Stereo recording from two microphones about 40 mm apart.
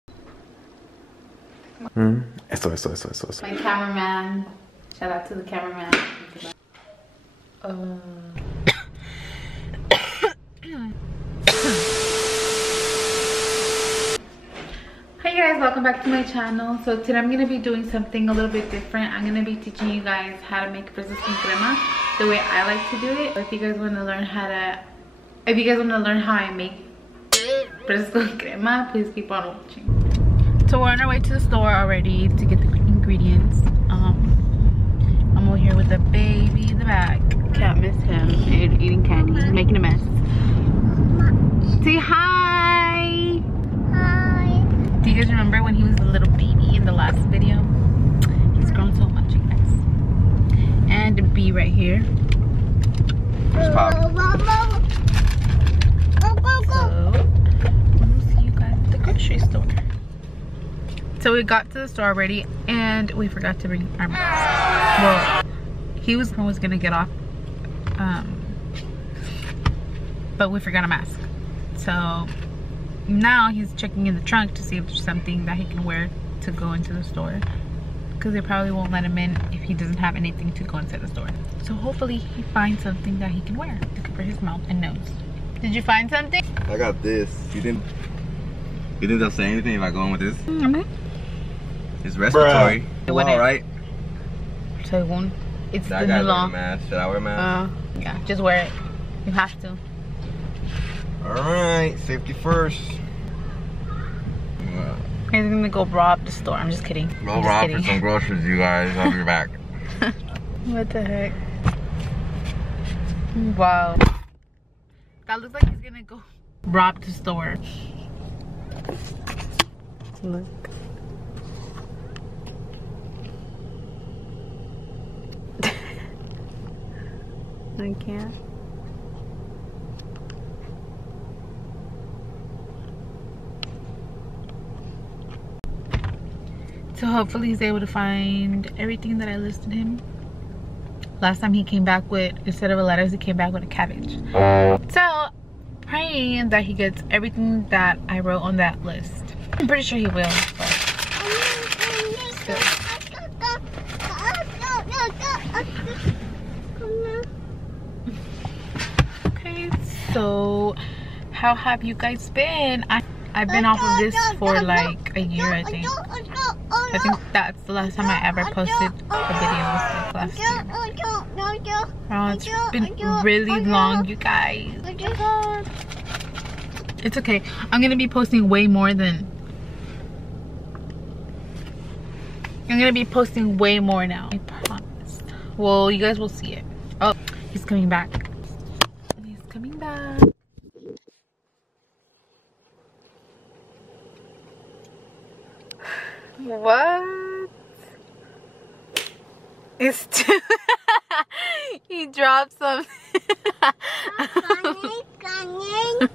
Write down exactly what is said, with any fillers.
Mm. Eso, eso, eso, eso, eso. My cameraman. Shout out to the cameraman. Uh. Hey guys, welcome back to my channel. So today I'm going to be doing something a little bit different. I'm going to be teaching you guys how to make fresas con crema the way I like to do it. If you guys want to learn how to, if you guys want to learn how I make fresas con crema, please keep on watching. So we're on our way to the store already to get the ingredients. Um, I'm over here with the baby in the back. Can't miss him and eating candy. He's making a mess. Say hi. Hi. Do you guys remember when he was a little baby in the last video? He's grown so much, you guys. And B right here. Where's Pop? So we'll see you guys at the grocery store. So we got to the store already and we forgot to bring our mask. Well, he was always gonna get off, um, but we forgot a mask. So now he's checking in the trunk to see if there's something that he can wear to go into the store, because they probably won't let him in if he doesn't have anything to go inside the store. So hopefully he finds something that he can wear to cover his mouth and nose. Did you find something? I got this. You didn't you think they'll say anything if I go in with this? Mm-hmm. It's respiratory. It won't, right? So it won't. It's that the new law. Mask. Should I wear a mask? Uh, yeah, just wear it. You have to. Alright, safety first. Wow. He's gonna go rob the store. I'm just kidding. Go just rob kidding. For some groceries, you guys. I'll be back. What the heck? Wow. That looks like he's gonna go rob the store. Look. I can't. So hopefully he's able to find everything that I listed him. Last time he came back with, instead of a lettuce, he came back with a cabbage. So praying that he gets everything that I wrote on that list. I'm pretty sure he will. But still. So how have you guys been? I, I've been off of this for like a year, I think. I think that's the last time I ever posted a video, like last year. Oh, it's been really long, you guys. It's okay. I'm gonna be posting way more than I'm gonna be posting way more now, I promise. Well, you guys will see it. Oh, he's coming back. Coming back. What? It's too he dropped something.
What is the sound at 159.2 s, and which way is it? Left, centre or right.
Music, centre.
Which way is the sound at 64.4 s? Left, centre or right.
Centre.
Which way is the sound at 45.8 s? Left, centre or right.
Centre.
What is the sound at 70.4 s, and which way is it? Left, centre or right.
Speech, centre.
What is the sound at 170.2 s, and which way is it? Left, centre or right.
A woman's voice, centre.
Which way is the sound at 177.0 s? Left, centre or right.
Centre.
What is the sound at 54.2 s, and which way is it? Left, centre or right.
Vehicle, centre.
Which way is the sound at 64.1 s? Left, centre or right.
Right.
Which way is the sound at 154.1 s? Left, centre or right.
Centre.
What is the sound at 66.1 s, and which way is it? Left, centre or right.
Speech, centre.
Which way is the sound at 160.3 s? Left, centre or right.
Centre.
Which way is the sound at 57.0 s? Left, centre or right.
Centre.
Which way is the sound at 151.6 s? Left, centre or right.
Centre.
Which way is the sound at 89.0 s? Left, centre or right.
Centre.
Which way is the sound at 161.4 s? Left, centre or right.
Centre.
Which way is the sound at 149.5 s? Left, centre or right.
Centre.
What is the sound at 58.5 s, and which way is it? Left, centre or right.
Vehicle, centre.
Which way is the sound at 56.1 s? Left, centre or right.
Centre.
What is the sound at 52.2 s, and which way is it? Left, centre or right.
Vehicle, centre.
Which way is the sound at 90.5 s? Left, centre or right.
Centre.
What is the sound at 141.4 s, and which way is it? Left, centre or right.
A woman's voice, centre.